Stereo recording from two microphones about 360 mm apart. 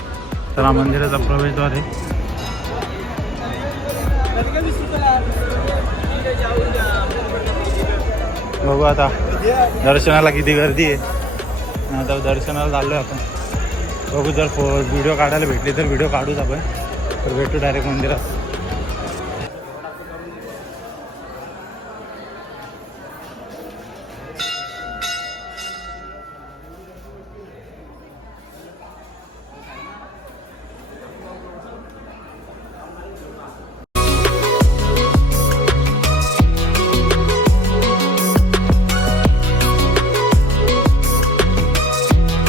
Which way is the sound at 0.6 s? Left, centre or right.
Centre.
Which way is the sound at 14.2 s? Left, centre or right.
Centre.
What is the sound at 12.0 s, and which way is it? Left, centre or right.
Speech, centre.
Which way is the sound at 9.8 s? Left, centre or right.
Centre.